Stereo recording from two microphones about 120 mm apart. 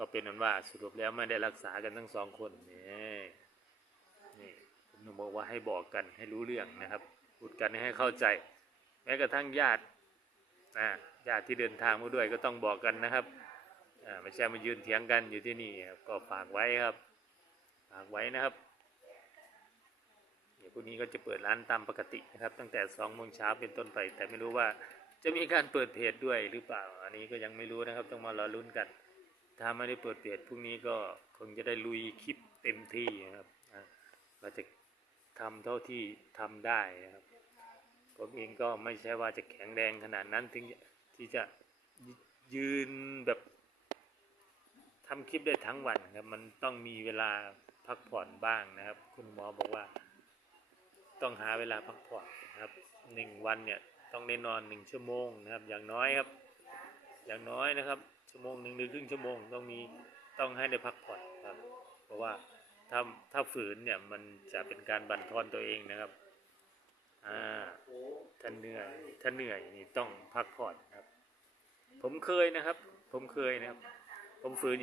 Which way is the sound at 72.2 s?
5° left (ahead or behind).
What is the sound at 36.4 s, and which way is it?
Speech, 10° left (ahead or behind).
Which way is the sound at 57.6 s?
20° left (ahead or behind).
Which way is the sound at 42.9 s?
25° left (ahead or behind).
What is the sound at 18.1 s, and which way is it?
Speech, 20° left (ahead or behind).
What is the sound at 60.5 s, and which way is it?
Speech, 25° left (ahead or behind).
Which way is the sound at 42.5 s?
5° left (ahead or behind).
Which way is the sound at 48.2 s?
Centre (ahead or behind).